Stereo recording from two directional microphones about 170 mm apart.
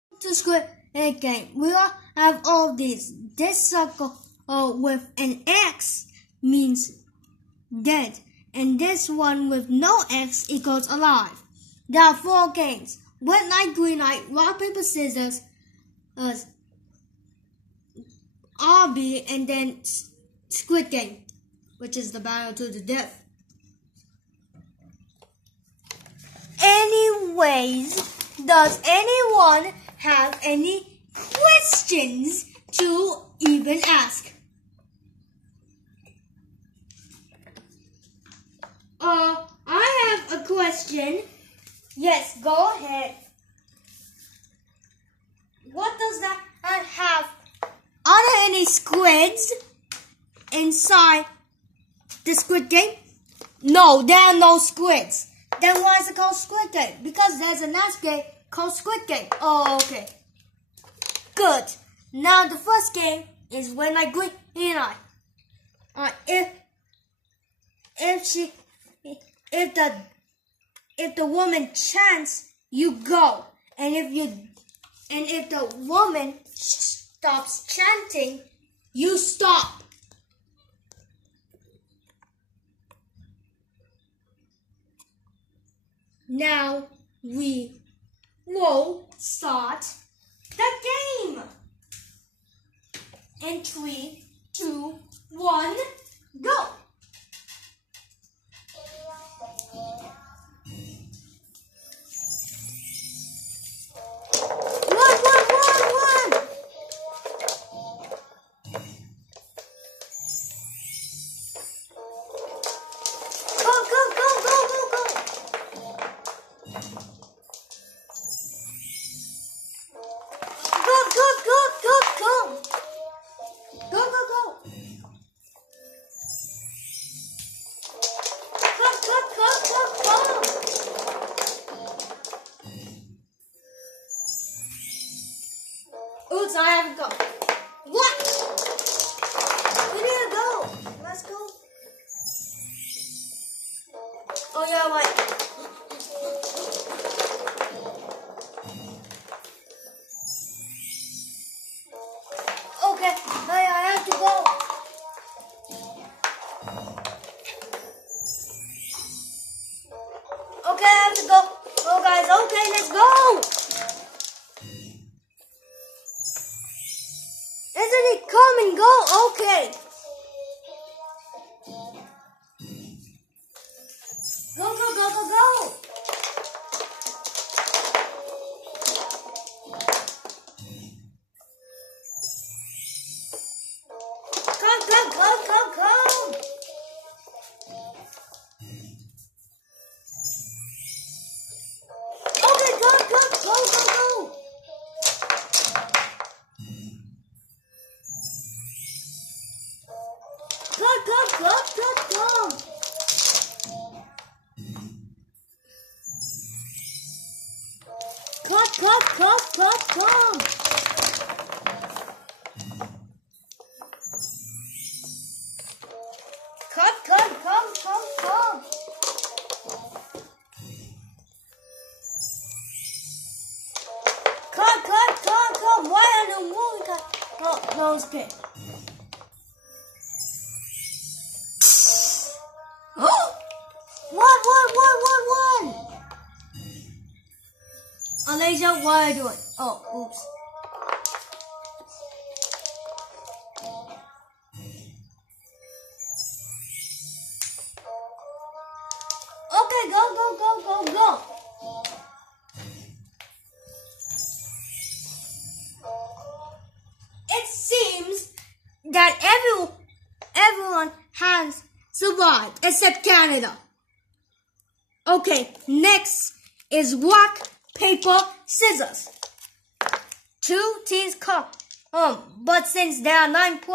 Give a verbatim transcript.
to square again. We'll have all this. This circle uh, with an X means dead, and this one with no X equals alive. There are four games: red light, green light, rock, paper, scissors, uh, R B, and then Squid Game, which is the battle to the death. Anyways, does anyone have any questions to even ask? Uh, I have a question. Yes, go ahead. What does that have? Are there any squids inside the Squid Game? No, there are no squids. Then why is it called Squid Game? Because there's a next game called Squid Game. Oh, okay. Good. Now the first game is when I green and I. Uh, if if she if the if the woman chants, you go, and if you and if the woman stops chanting, you stop. Now we will start the game. In three, two, one, go. Run, run, run, run. Go, go, go, go, go, go. Go, go, go, go, go. Go, go, go. Go, go, go, go, go. Oops, I have to go. What? We need to go. Let's go. Oh, yeah, wait. Okay, I have to go. Okay, I have to go. Oh, guys, okay, let's go. Isn't it come and go? Okay. Go, go, go, go, go. Come, come, come, come, come. Okay, come, come, go, go, go. Come, come, come, come, come. Come, come, come, come, come. Come, come, come, come, come. Come, come, come, come. Why are you moving? Oh, no, it's good. What, what, what, what, what? Alicia, what are you doing? Oh, oops. Okay, go, go, go, go, go. It seems that every, everyone has survived except Canada. Okay, next is rock, paper, scissors. Two teams come, um, but since there are nine points.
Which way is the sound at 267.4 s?
20° left (ahead or behind).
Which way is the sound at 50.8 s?
40° right (ahead or behind).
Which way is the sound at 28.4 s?
15° left (ahead or behind).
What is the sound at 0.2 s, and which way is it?
A child's voice, 40° left (ahead or behind).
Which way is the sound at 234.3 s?
25° right (ahead or behind).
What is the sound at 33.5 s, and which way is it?
A child's voice, 50° right (ahead or behind).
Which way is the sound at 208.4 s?
45° right (ahead or behind).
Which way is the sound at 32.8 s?
55° right (ahead or behind).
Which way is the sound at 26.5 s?
15° right (ahead or behind).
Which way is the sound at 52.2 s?
40° right (ahead or behind).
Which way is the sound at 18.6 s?
45° left (ahead or behind).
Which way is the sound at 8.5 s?
45° left (ahead or behind).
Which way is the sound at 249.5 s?
25° right (ahead or behind).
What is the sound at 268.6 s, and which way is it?
A woman's voice, 15° left (ahead or behind).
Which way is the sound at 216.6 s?
55° right (ahead or behind).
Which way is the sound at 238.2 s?
25° right (ahead or behind).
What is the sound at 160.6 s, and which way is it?
Hands, 5° left (ahead or behind).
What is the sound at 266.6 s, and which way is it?
Speech, centre (ahead or behind).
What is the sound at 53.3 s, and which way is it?
A woman's voice, 30° right (ahead or behind).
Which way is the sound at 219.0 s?
5° right (ahead or behind).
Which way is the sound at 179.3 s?
30° right (ahead or behind).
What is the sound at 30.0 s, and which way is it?
A child's voice, 65° right (ahead or behind).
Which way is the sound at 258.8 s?
5° right (ahead or behind).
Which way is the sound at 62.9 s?
35° left (ahead or behind).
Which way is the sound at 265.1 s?
15° left (ahead or behind).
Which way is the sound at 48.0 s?
25° right (ahead or behind).